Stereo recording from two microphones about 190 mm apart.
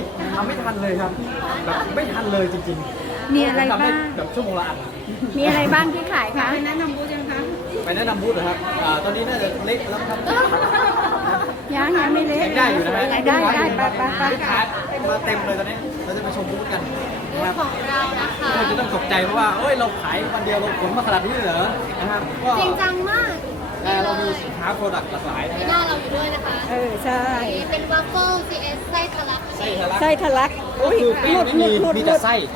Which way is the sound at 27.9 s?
45° right (ahead or behind).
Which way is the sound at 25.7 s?
25° right (ahead or behind).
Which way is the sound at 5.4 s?
10° right (ahead or behind).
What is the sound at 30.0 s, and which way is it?
A woman's voice, centre (ahead or behind).